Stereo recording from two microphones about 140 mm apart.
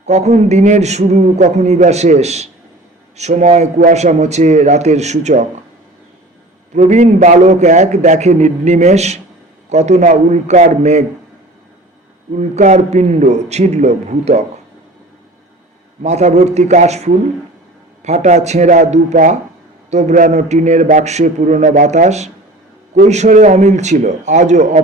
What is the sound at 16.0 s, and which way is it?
A man's voice, 55° right (ahead or behind).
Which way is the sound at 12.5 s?
55° right (ahead or behind).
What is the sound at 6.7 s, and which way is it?
A man's voice, 55° right (ahead or behind).